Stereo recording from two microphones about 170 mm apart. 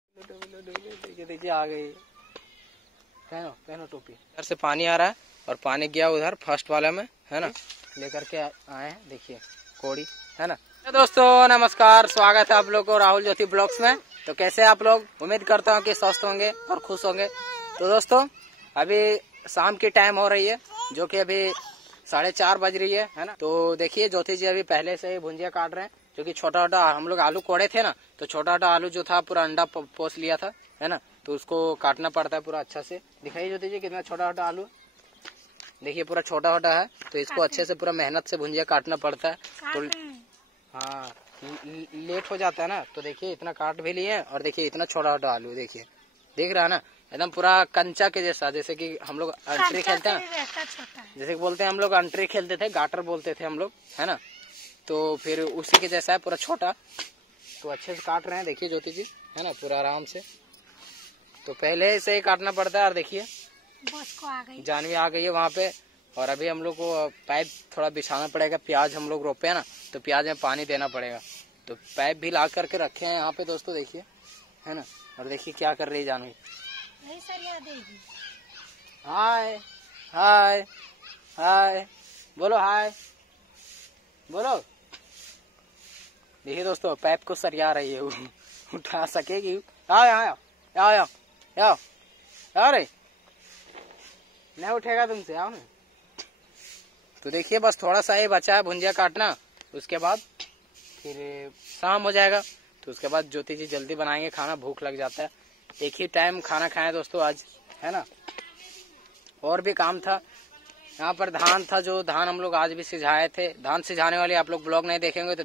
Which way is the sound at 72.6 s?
20° right (ahead or behind).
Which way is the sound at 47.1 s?
5° right (ahead or behind).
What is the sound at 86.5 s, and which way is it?
Speech, 10° right (ahead or behind).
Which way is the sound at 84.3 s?
10° right (ahead or behind).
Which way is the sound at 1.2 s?
15° right (ahead or behind).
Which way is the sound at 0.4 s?
5° left (ahead or behind).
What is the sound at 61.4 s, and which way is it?
Speech, 25° right (ahead or behind).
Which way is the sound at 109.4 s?
15° right (ahead or behind).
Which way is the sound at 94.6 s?
10° right (ahead or behind).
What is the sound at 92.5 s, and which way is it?
A man's voice, 10° right (ahead or behind).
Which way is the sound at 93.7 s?
40° right (ahead or behind).